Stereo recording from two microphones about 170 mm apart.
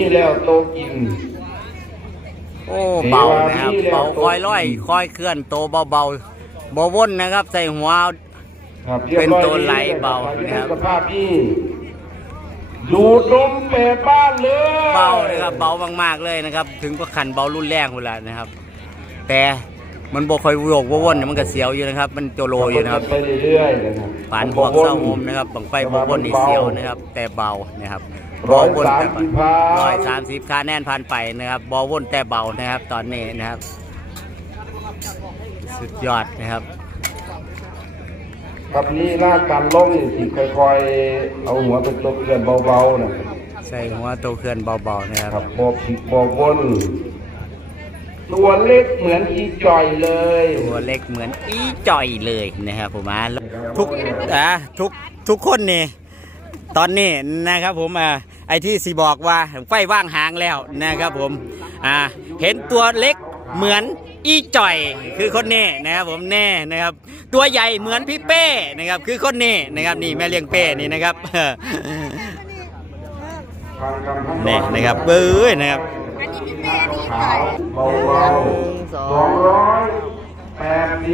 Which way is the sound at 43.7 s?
10° left (ahead or behind).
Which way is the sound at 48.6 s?
60° right (ahead or behind).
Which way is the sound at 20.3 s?
10° left (ahead or behind).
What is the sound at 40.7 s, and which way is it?
A man's voice, 55° right (ahead or behind).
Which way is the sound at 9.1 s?
10° left (ahead or behind).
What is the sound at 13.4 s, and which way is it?
Music, 50° right (ahead or behind).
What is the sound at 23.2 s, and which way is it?
A man's voice, 50° right (ahead or behind).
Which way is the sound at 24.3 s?
10° left (ahead or behind).